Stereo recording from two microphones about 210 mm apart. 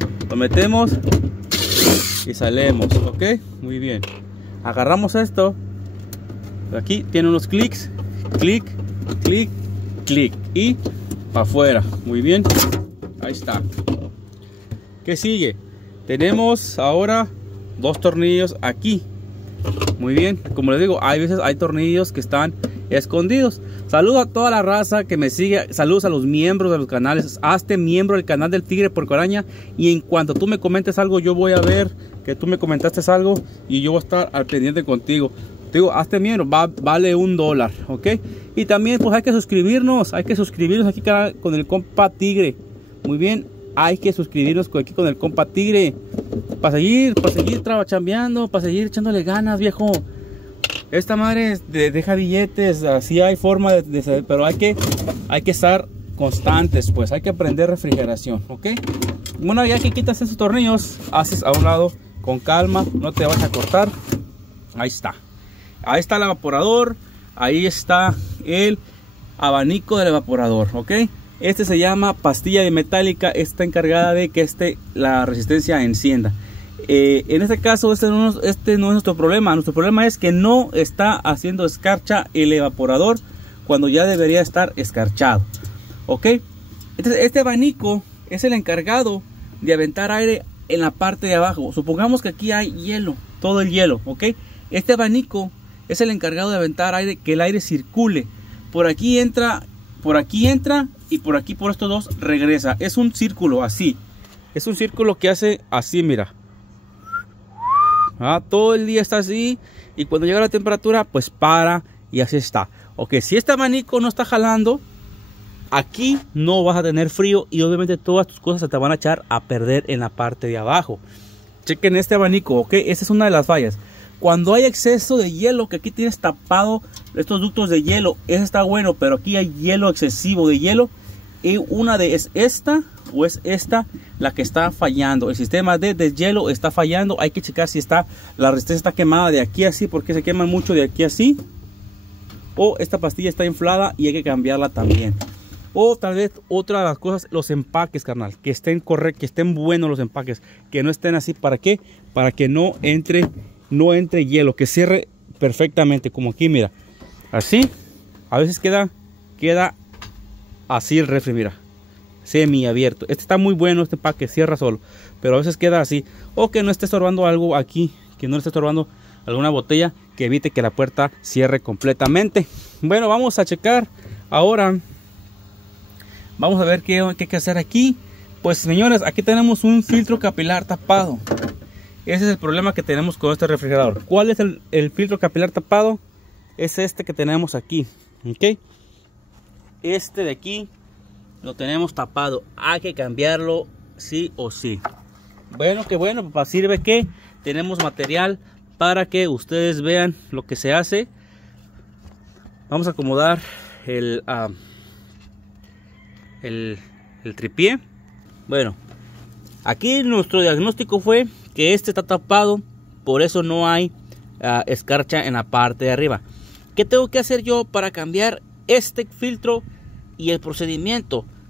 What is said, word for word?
lo metemos y salemos, ok, muy bien. Agarramos esto, aquí tiene unos clics, clic, clic, clic y para afuera, muy bien, ahí está. ¿Qué sigue? Tenemos ahora dos tornillos aquí, muy bien. Como les digo, hay veces hay tornillos que están escondidos. Saludo a toda la raza que me sigue, saludos a los miembros de los canales. Hazte miembro del canal del Tigre Puercoaraña y en cuanto tú me comentes algo, yo voy a ver que tú me comentaste algo y yo voy a estar al pendiente contigo. Te digo, hazte miembro, va, vale un dólar, ok. Y también pues hay que suscribirnos, hay que suscribirnos aquí con el compa Tigre. Muy bien, hay que suscribirnos aquí con el compa Tigre para seguir, para seguir trabajando, para seguir echándole ganas, viejo. Esta madre de, deja billetes, así hay forma de, de saber, pero hay que, hay que estar constantes, pues hay que aprender refrigeración, ok. Bueno, ya que quitas esos tornillos, haces a un lado con calma, no te vas a cortar. Ahí está, ahí está el evaporador, ahí está el abanico del evaporador, ok. Este se llama pastilla de metálica, está encargada de que este, la resistencia encienda. Eh, en este caso este no, este no es nuestro problema. Nuestro problema es que no está haciendo escarcha el evaporador cuando ya debería estar escarchado, ok. Entonces este abanico es el encargado de aventar aire en la parte de abajo. Supongamos que aquí hay hielo, todo el hielo, ok. Este abanico es el encargado de aventar aire, que el aire circule. Por aquí entra, por aquí entra y por aquí, por estos dos regresa. Es un círculo así, es un círculo que hace así, mira. Ah, todo el día está así y cuando llega la temperatura pues para y así está. Ok, si este abanico no está jalando, aquí no vas a tener frío y obviamente todas tus cosas se te van a echar a perder en la parte de abajo. Chequen este abanico, ok, esa es una de las fallas. Cuando hay exceso de hielo, que aquí tienes tapado estos ductos de hielo, eso está bueno, pero aquí hay hielo excesivo de hielo y una de es esta o es esta la que está fallando. El sistema de deshielo está fallando. Hay que checar si está la resistencia está quemada de aquí así, porque se quema mucho de aquí así, o esta pastilla está inflada y hay que cambiarla también. O tal vez otra de las cosas, los empaques, carnal, que estén correctos, que estén buenos los empaques, que no estén así. ¿Para qué? Para que no entre no entre hielo, que cierre perfectamente, como aquí, mira, así. A veces queda queda así el refri, mira, semi abierto. Este está muy bueno, este empaque cierra solo, pero a veces queda así, o que no esté estorbando algo aquí, que no esté estorbando alguna botella que evite que la puerta cierre completamente. Bueno, vamos a checar ahora, vamos a ver qué, qué hay que hacer aquí. Pues señores, aquí tenemos un filtro capilar tapado. Ese es el problema que tenemos con este refrigerador. ¿Cuál es el, el filtro capilar tapado? Es este que tenemos aquí, ok. Este de aquí lo tenemos tapado, hay que cambiarlo sí o sí. Bueno, que bueno, papá, sirve que tenemos material para que ustedes vean lo que se hace. Vamos a acomodar el, uh, el, el tripié. Bueno, aquí nuestro diagnóstico fue que este está tapado, por eso no hay uh, escarcha en la parte de arriba. ¿Qué tengo que hacer yo para cambiar este filtro y el procedimiento?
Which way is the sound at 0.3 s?
10° left (ahead or behind).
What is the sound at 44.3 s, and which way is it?
Speech, 15° right (ahead or behind).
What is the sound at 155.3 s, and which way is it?
Speech, 30° right (ahead or behind).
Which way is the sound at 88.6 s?
5° right (ahead or behind).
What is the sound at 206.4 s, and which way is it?
Speech, centre (ahead or behind).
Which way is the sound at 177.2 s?
5° right (ahead or behind).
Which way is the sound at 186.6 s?
10° left (ahead or behind).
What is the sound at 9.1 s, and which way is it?
Speech, 20° left (ahead or behind).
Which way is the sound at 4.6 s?
15° left (ahead or behind).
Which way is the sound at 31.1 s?
25° left (ahead or behind).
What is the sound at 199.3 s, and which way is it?
Speech, 5° right (ahead or behind).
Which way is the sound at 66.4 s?
5° right (ahead or behind).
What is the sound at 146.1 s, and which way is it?
Speech, 5° left (ahead or behind).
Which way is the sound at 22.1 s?
5° right (ahead or behind).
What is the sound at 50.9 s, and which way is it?
Speech, 5° left (ahead or behind).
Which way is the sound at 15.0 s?
30° left (ahead or behind).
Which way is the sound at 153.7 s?
50° right (ahead or behind).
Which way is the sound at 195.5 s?
20° right (ahead or behind).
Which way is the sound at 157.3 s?
5° right (ahead or behind).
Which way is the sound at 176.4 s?
15° right (ahead or behind).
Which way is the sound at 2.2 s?
20° left (ahead or behind).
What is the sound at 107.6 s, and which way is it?
Speech, 5° right (ahead or behind).